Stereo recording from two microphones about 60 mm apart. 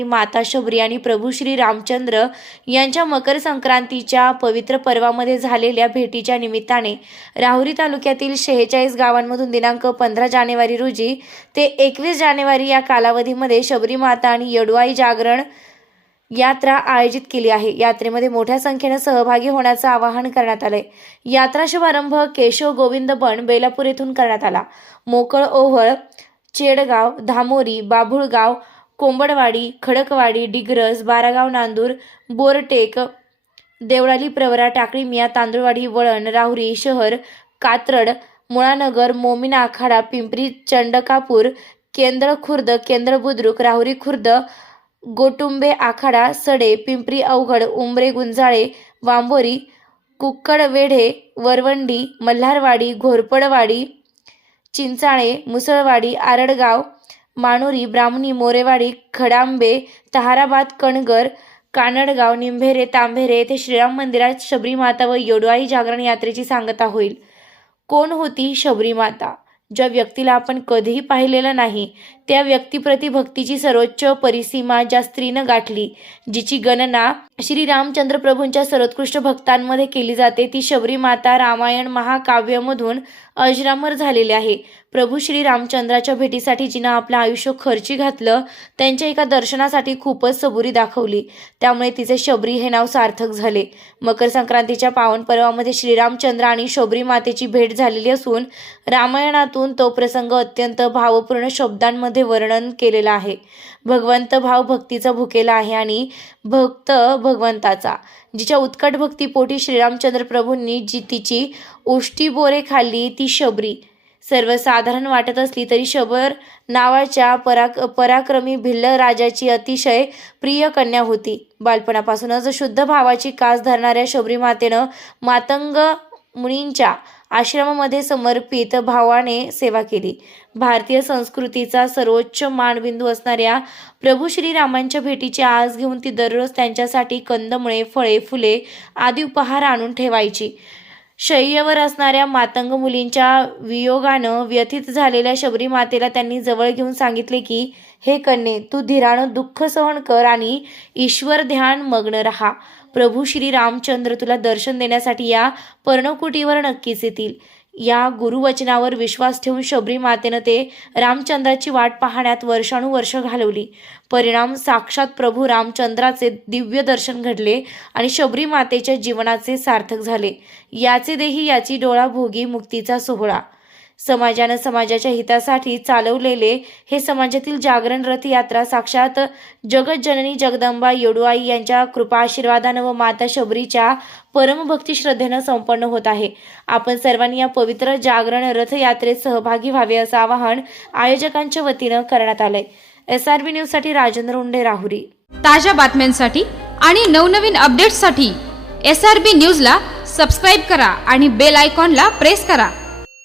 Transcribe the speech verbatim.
माता शबरी आणि प्रभू श्री रामचंद्र यांच्या मकर संक्रांतीच्या पवित्र पर्वामध्ये झालेल्या भेटीच्या निमित्ताने राहुरी तालुक्यातील शेहेचाळीस गावांमधून दिनांक पंधरा जानेवारी रोजी ते एकवीस जानेवारी या कालावधीमध्ये शबरी माता आणि येडवाई जागरण यात्रा आयोजित केली आहे। यात्रेमध्ये मोठ्या संख्येने सहभागी होण्याचं आवाहन करण्यात आले। यात्रा शुभारंभ केशव गोविंद बन बेलापूर येथून करण्यात आला। मोकळ ओहळ, चेडगाव, धामोरी, बाभुळगाव, कोंबडवाडी, खडकवाडी, डिग्रस, बारागाव, नांदूर, बोरटेक, देवळाली, प्रवरा, टाकळी मिया, तांदुळवाडी, वळण, राहुरी शहर, कात्रड, मुळानगर, मोमीन आखाडा, पिंपरी चंडकापूर, केंद्र खुर्द, केंद्र बुद्रुक, राहुरी खुर्द, गोटुंबे आखाडा, सडे, पिंपरी अवघड, उंबरे, गुंजाळे, वांबोरी, कुक्कडवेढे, वरवंडी, मल्हारवाडी, घोरपडवाडी, चिंचाळे, मुसळवाडी, आरडगाव, मानुरी, ब्राह्मणी, मोरेवाडी, खडांबे, तहाराबाद, कणगर, कानडगाव, निंभेरे, तांभेरे येथे श्रीराम मंदिरात शबरी माता व येडवाई जागरण यात्रेची सांगता होईल। कोण होती शबरी माता? ज्या व्यक्तीला आपण कधीही पाहिलेलं नाही त्या व्यक्तीप्रती भक्तीची सर्वोच्च परिसीमा ज्या स्त्रीनं गाठली, जिची गणना श्री रामचंद्र प्रभूंच्या सर्वोत्कृष्ट भक्तांमध्ये केली जाते, ती शबरी माता रामायण महाकाव्यामधून अजरामर झालेली आहे। प्रभू श्री रामचंद्राच्या भेटीसाठी जिनं आपलं आयुष्य खर्ची घातलं, त्यांच्या एका दर्शनासाठी खूपच सबुरी दाखवली, त्यामुळे तिचे शबरी हे नाव सार्थक झाले। मकर संक्रांतीच्या पावन पर्वामध्ये श्रीरामचंद्र आणि शबरी मातेची भेट झालेली असून रामायणातून तो प्रसंग अत्यंत भावपूर्ण शब्दांमध्ये वर्णन केलेला आहे। भगवंत भाव भक्तीचा भुकेला आहे आणि भक्त भगवंताचा, जिच्या उत्कट भक्तीपोटी श्रीरामचंद्र प्रभूंनी जी तिची ओष्टी बोरे खाल्ली ती शबरी सर्वसाधारण वाटत असली तरी शबर नावाच्या पराक पराक्रमी भिल्ल राजाची अतिशय प्रिय कन्या होती। बालपणापासूनच शुद्ध भावाची कास धरणाऱ्या शबरी मातेनं मातंग मुनींच्या आश्रमामध्ये समर्पित भावाने सेवा केली। भारतीय संस्कृतीचा सर्वोच्च मानबिंदू असणाऱ्या प्रभू श्री रामांच्या भेटीची आस घेऊन ती दररोज त्यांच्यासाठी कंदमुळे, फळे, फुले आदी उपहार आणून ठेवायची। शय्येवर असणाऱ्या मातंग मुलींच्या वियोगानं व्यथित झालेल्या शबरी मातेला त्यांनी जवळ घेऊन सांगितले की, हे कन्ये, तू धीरानं दुःख सहन कर आणि ईश्वर ध्यान मग्न रहा। प्रभू श्री रामचंद्र तुला दर्शन देण्यासाठी या पर्णकुटीवर नक्कीच येतील। या गुरुवचनावर विश्वास ठेवून शबरी मातेनं ते रामचंद्राची वाट पाहण्यात वर्षानुवर्ष घालवली। परिणाम साक्षात प्रभू रामचंद्राचे दिव्य दर्शन घडले आणि शबरी मातेच्या जीवनाचे सार्थक झाले। याचे देही याची डोळा भोगी मुक्तीचा सोहळा। समाजानं समाजाच्या हितासाठी चालवलेले हे समाजातील जागरण रथ यात्रा साक्षात जगज्जननी जगदंबा येडवाई यांच्या कृपा आशीर्वादानं व माता शबरीच्या परमभक्ती श्रद्धेनं संपन्न होत आहे। आपण सर्वांनी या पवित्र जागरण रथ यात्रेत सहभागी व्हावे असं आवाहन आयोजकांच्या वतीनं करण्यात आलंय। एस आर बी न्यूज साठी राजेंद्र उंडे, राहुरी। ताज्या बातम्यांसाठी आणि नवनवीन अपडेट्ससाठी एस आर बी न्यूजला सबस्क्राईब करा आणि बेल आयकॉनला प्रेस करा।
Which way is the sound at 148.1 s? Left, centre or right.
Right.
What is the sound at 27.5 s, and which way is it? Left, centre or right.
A woman's voice, right.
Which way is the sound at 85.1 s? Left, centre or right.
Centre.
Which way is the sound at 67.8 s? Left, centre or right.
Right.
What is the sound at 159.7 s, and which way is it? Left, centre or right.
A woman's voice, right.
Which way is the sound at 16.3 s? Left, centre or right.
Right.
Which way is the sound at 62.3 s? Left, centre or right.
Centre.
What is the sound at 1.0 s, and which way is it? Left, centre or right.
A woman's voice, centre.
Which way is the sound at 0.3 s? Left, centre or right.
Centre.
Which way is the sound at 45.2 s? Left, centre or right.
Right.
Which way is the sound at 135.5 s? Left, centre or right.
Centre.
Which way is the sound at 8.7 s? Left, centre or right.
Centre.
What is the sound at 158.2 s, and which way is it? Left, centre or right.
Speech, centre.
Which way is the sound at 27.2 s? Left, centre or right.
Right.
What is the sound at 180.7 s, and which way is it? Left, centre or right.
A woman's voice, right.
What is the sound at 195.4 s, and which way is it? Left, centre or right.
A woman's voice, centre.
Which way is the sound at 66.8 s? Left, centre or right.
Right.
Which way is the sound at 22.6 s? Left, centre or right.
Right.